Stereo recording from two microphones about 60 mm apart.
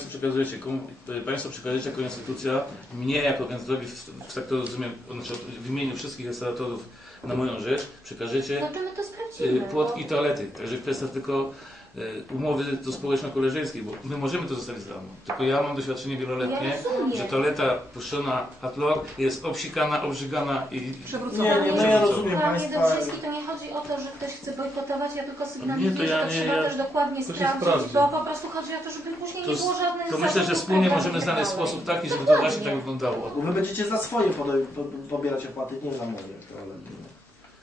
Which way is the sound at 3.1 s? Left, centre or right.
Centre.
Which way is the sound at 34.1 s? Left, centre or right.
Left.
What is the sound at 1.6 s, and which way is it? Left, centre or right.
Speech, left.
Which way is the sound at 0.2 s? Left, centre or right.
Left.